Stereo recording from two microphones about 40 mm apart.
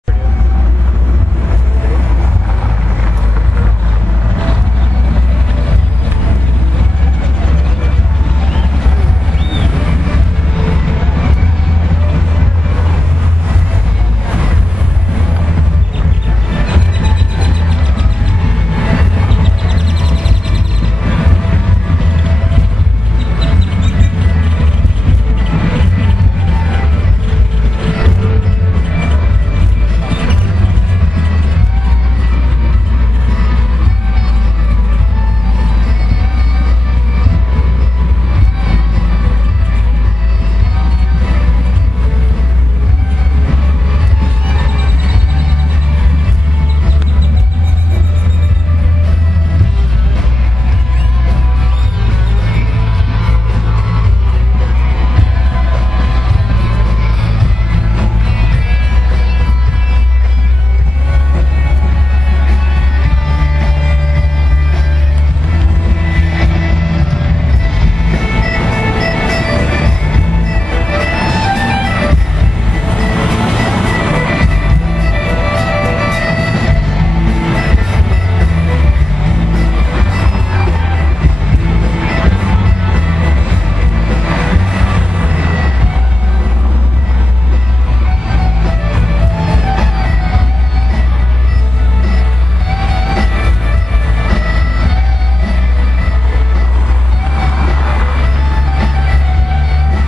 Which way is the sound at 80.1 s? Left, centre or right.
Centre.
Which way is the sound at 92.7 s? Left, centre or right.
Centre.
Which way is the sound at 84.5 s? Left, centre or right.
Centre.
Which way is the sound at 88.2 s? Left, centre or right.
Centre.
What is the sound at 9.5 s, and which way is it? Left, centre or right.
Vehicle, centre.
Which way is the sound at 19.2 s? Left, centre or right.
Centre.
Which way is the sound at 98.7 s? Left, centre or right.
Centre.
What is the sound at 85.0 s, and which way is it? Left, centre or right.
Vehicle, right.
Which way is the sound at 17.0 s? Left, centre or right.
Right.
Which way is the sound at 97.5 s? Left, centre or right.
Centre.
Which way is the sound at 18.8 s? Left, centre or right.
Centre.